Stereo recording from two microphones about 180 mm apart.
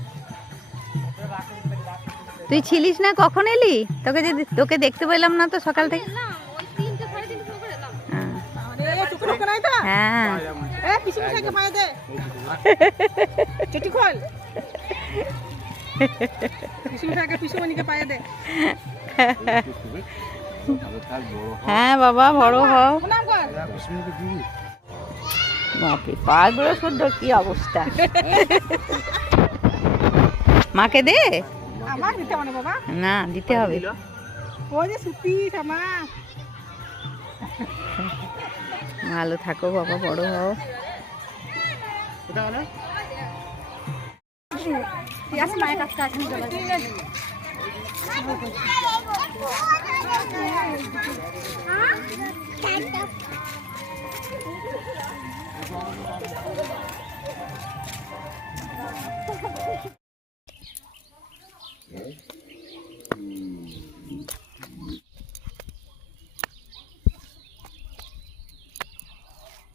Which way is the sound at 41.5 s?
60° left (ahead or behind).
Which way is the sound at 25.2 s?
20° left (ahead or behind).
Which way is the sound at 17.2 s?
70° right (ahead or behind).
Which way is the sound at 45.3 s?
5° left (ahead or behind).